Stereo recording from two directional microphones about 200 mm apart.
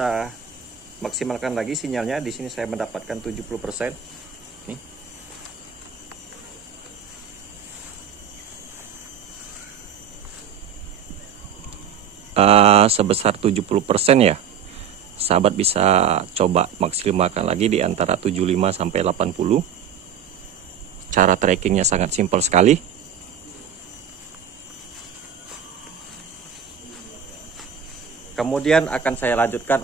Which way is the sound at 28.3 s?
Centre (ahead or behind).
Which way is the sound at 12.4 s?
30° right (ahead or behind).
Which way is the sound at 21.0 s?
40° right (ahead or behind).